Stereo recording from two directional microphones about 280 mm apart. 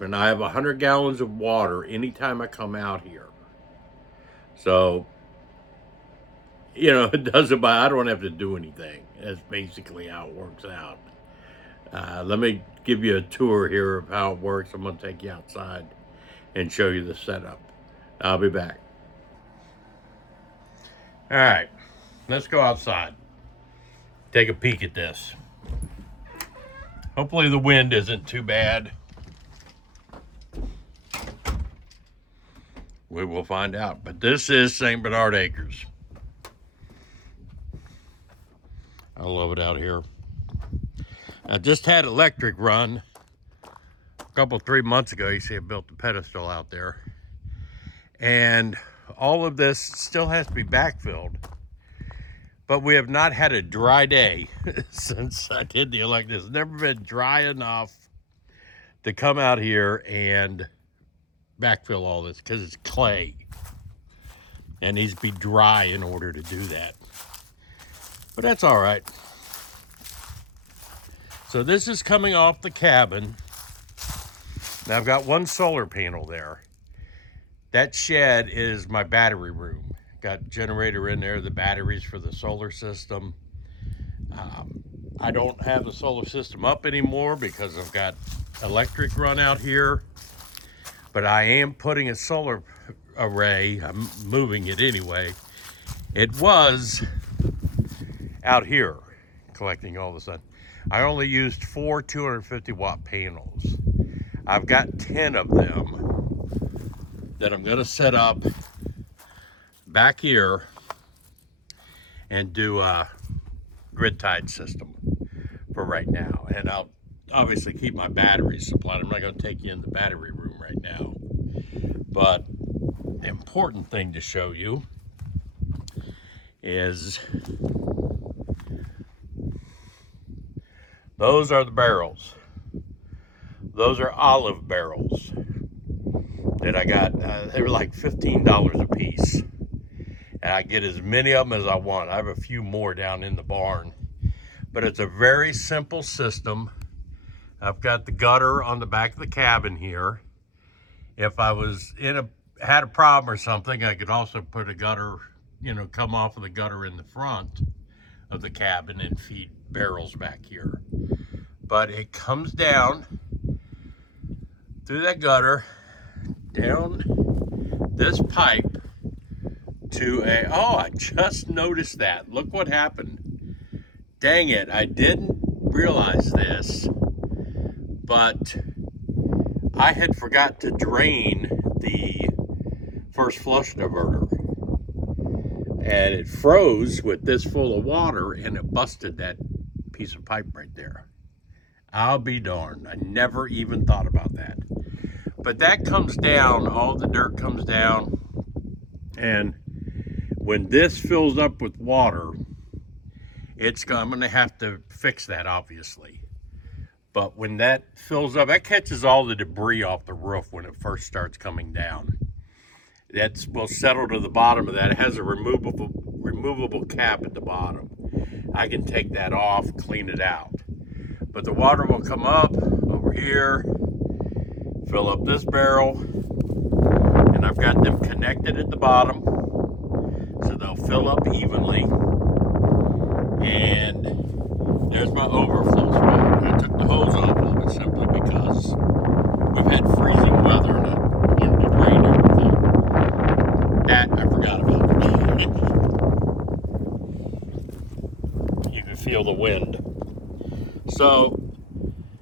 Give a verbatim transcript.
And I have one hundred gallons of water anytime I come out here. So, you know, it doesn't matter. I don't have to do anything. That's basically how it works out. Uh, let me give you a tour here of how it works. I'm going to take you outside and show you the setup. I'll be back. All right, let's go outside. Take a peek at this. Hopefully the wind isn't too bad. We will find out. But this is Saint Bernard Acres. I love it out here. I just had electric run a couple, three months ago. You see I built the pedestal out there. And all of this still has to be backfilled. But we have not had a dry day since I did the electric. It's never been dry enough to come out here and backfill all this because it's clay. And it needs to be dry in order to do that. But that's all right. So this is coming off the cabin. Now I've got one solar panel there. That shed is my battery room. Got generator in there, the batteries for the solar system. Um, I don't have the solar system up anymore because I've got electric run out here. But I am putting a solar array, I'm moving it anyway. It was out here collecting all the sun. I only used four two hundred fifty watt panels. I've got ten of them that I'm gonna set up back here and do a grid tied system for right now. And I'll obviously keep my batteries supplied. I'm not gonna take you in the battery room right now. But the important thing to show you is those are the barrels. Those are olive barrels that I got. Uh, they were like fifteen dollars a piece. And I get as many of them as I want. I have a few more down in the barn. But it's a very simple system. I've got the gutter on the back of the cabin here. If I was in a had a problem or something, I could also put a gutter, you know, come off of the gutter in the front of the cabin and feed barrels back here. But it comes down through that gutter, down this pipe to a, oh, I just noticed that. Look what happened. Dang it, I didn't realize this, but I had forgot to drain the first flush diverter. And it froze with this full of water and it busted that piece of pipe right there. I'll be darned. I never even thought about that. But that comes down, all the dirt comes down, and when this fills up with water, it's I'm going to have to fix that, obviously. But when that fills up, that catches all the debris off the roof when it first starts coming down. That will settle to the bottom of that. It has a removable removable cap at the bottom. I can take that off, clean it out. But the water will come up over here, fill up this barrel, and I've got them connected at the bottom, so they'll fill up evenly. And there's my overflow spot. I took the hose off of it simply because we've had freezing weather and I wanted to drain everything. That I forgot about. You can feel the wind. So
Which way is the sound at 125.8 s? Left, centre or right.
Centre.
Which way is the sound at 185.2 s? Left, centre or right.
Centre.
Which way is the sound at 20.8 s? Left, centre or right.
Centre.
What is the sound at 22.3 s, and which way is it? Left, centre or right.
Speech, centre.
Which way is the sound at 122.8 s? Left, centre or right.
Centre.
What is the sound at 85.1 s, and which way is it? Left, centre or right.
Speech, centre.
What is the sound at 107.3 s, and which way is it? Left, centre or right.
Speech, left.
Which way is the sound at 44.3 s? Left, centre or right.
Centre.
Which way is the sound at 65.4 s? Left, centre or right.
Centre.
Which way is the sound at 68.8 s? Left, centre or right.
Centre.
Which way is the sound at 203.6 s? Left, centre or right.
Centre.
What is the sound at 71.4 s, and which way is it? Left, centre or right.
Speech, centre.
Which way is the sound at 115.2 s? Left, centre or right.
Centre.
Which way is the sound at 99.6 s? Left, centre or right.
Centre.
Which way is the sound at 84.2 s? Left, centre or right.
Centre.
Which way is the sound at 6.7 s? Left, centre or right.
Centre.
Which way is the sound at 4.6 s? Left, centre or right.
Centre.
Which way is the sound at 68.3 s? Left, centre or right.
Centre.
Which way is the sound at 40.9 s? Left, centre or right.
Centre.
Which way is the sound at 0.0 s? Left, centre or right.
Centre.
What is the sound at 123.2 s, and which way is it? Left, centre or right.
Speech, centre.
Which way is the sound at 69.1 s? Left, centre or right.
Centre.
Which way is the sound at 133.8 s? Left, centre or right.
Centre.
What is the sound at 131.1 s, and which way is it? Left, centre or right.
Speech, centre.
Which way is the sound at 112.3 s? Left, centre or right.
Centre.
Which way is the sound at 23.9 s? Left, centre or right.
Centre.